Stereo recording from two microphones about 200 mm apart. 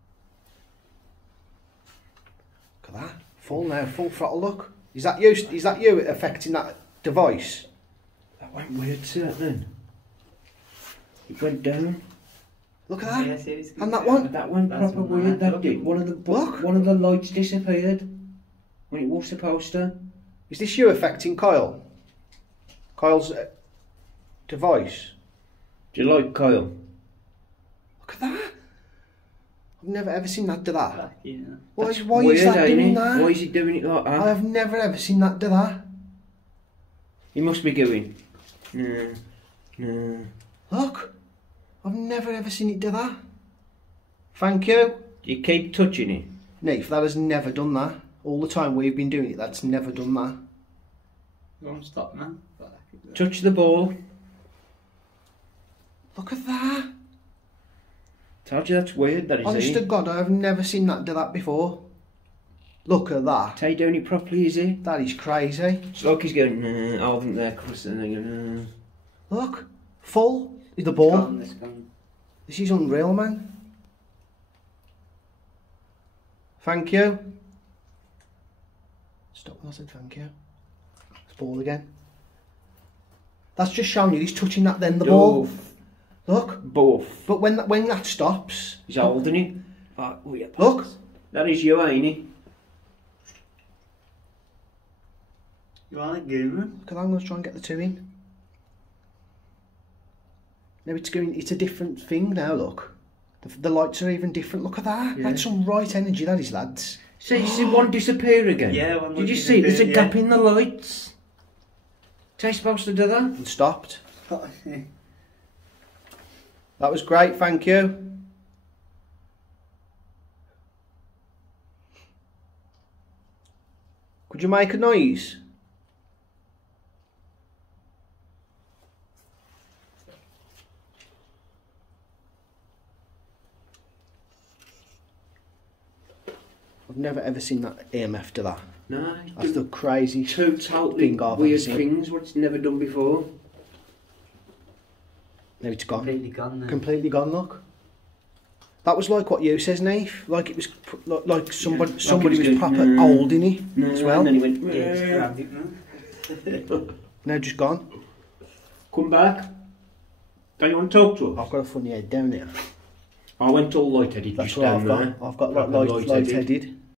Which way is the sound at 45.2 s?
45° right (ahead or behind).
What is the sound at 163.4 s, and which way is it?
Speech, 45° right (ahead or behind).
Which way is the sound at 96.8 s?
Centre (ahead or behind).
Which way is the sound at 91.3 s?
15° right (ahead or behind).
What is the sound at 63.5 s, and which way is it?
Speech, 45° right (ahead or behind).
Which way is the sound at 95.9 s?
60° right (ahead or behind).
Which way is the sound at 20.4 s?
Centre (ahead or behind).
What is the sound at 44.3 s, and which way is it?
Speech, centre (ahead or behind).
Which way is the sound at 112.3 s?
55° right (ahead or behind).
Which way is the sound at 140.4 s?
50° right (ahead or behind).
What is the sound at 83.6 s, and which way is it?
Speech, 20° right (ahead or behind).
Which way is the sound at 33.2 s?
50° right (ahead or behind).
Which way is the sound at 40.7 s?
Centre (ahead or behind).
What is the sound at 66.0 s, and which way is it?
Speech, 40° right (ahead or behind).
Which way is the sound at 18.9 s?
50° right (ahead or behind).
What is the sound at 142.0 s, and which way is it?
Speech, 50° right (ahead or behind).